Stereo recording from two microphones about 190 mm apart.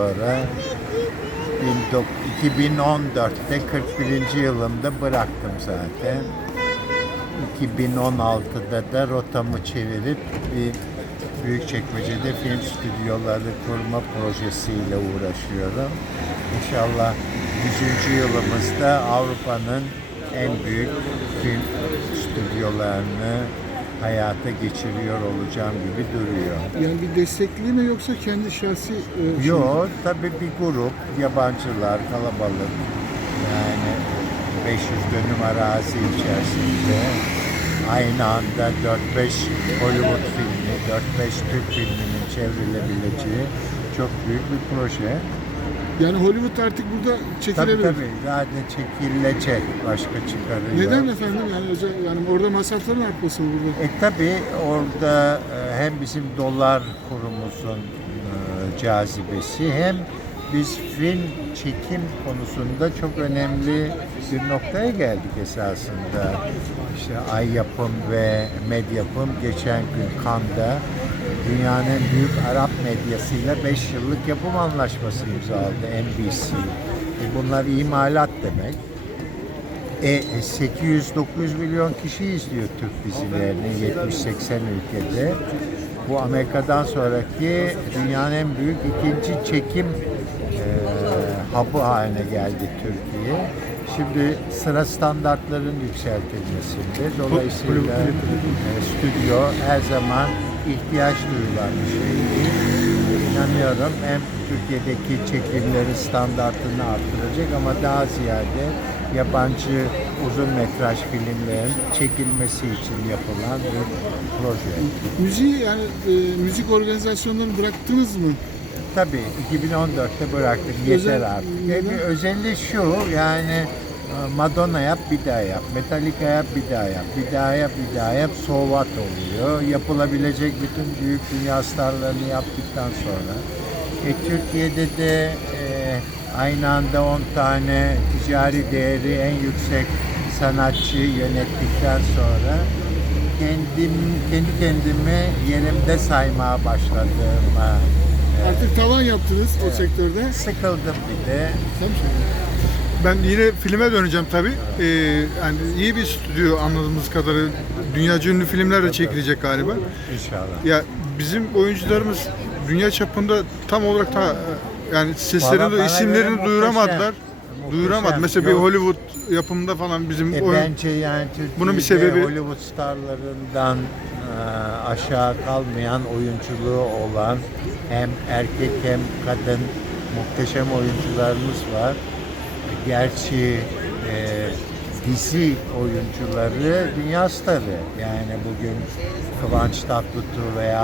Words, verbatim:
iki bin on dörtte kırk birinci yılımda bıraktım zaten. iki bin on altıda da rotamı çevirip bir Büyükçekmece'de film stüdyoları kurma projesiyle uğraşıyorum. İnşallah yüzüncü yılımızda Avrupa'nın en büyük film stüdyolarını hayata geçiriyor olacağım gibi duruyor. Yani bir destekli mi yoksa kendi şahsi? E, Yok, tabii bir grup, yabancılar, kalabalık. Yani beş yüz dönüm arazi içerisinde aynı anda dört beş Hollywood filmi, dört beş Türk filminin çevrilebileceği çok büyük bir proje. Yani Hollywood artık burada çekilebilir. Tabii tabii. Zaten çekilecek. Başka çıkarı yok. Neden efendim? Yani, özel, yani orada masrafların artması burada. E tabii orada hem bizim dolar kurumuzun e, cazibesi hem biz film çekim konusunda çok önemli bir noktaya geldik esasında. İşte Ay Yapım ve Medyapım geçen gün Cannes'da dünyanın büyük Arap medyasıyla beş yıllık yapım anlaşması imzaladı N B C. E bunlar imalat demek. E sekiz yüz dokuz yüz milyon kişi izliyor Türk dizilerini yetmiş seksen ülkede. Bu Amerika'dan sonraki dünyanın en büyük ikinci çekim e, hub'ı haline geldi Türkiye. Şimdi sıra standartların yükseltilmesinde. Dolayısıyla e, stüdyo her zaman ihtiyaç duyulan bir şey değil. İnanıyorum hem Türkiye'deki çekimlerin standartını arttıracak ama daha ziyade yabancı uzun metraj filmlerin çekilmesi için yapılan bir proje. Müziği yani e, müzik organizasyonlarını bıraktınız mı? Tabii iki bin on dörtte bıraktık. Özel, yeter artık. Yani özelliği şu, yani Madonna yap bir daha yap, Metallica yap bir daha yap, bir daha yap bir daha yap, so what oluyor. Yapılabilecek bütün büyük dünya starlarını yaptıktan sonra. E, Türkiye'de de e, aynı anda on tane ticari değeri en yüksek sanatçı yönettikten sonra kendim kendi kendimi yerimde saymaya başladığıma. Artık tavan yaptınız evet. O sektörde. Sıkıldım bir de. Ben yine filme döneceğim tabii. Ee, yani iyi bir stüdyo anladığımız kadarıyla dünyaca ünlü filmler de çekilecek galiba. İnşallah. Ya bizim oyuncularımız dünya çapında tam olarak ta yani seslerini, bana, isimlerini bana duyuramadılar. Muhteşem. Duyuramadı. Mesela Yok. bir Hollywood yapımında falan bizim e, oyun... Bence yani Türkiye'de bunun bir sebebi Hollywood starlarından e, aşağı kalmayan oyunculuğu olan hem erkek hem kadın muhteşem oyuncularımız var. Gerçi e, dizi oyuncuları dünya starı. Yani bugün Kıvanç Tatlıtuğ veya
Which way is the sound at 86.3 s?
10° left (ahead or behind).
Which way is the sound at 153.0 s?
5° right (ahead or behind).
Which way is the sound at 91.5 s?
10° left (ahead or behind).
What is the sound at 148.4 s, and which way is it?
Speech, 60° right (ahead or behind).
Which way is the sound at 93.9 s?
10° left (ahead or behind).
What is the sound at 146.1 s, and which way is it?
Speech, 5° right (ahead or behind).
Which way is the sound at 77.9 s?
5° right (ahead or behind).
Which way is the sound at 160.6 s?
Centre (ahead or behind).